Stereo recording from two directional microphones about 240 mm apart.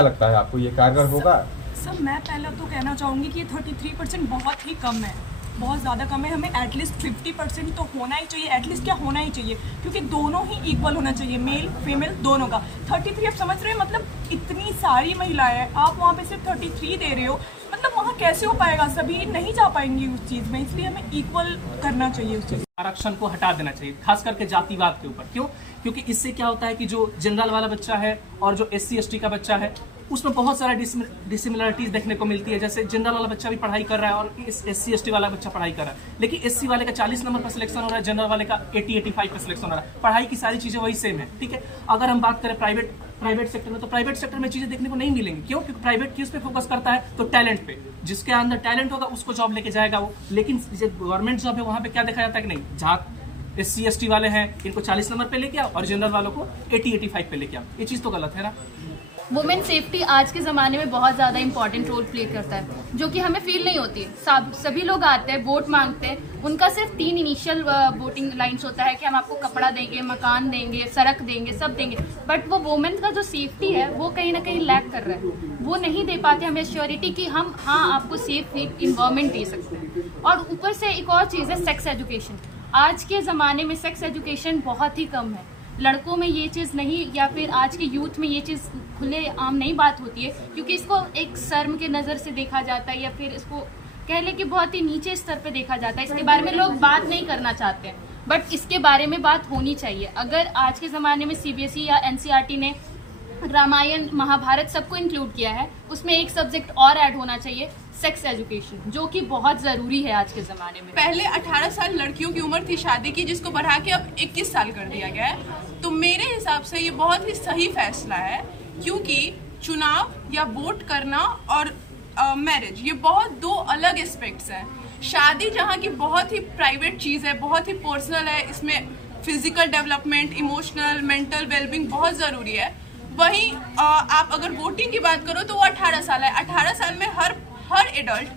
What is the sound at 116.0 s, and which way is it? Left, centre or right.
A woman's voice, centre.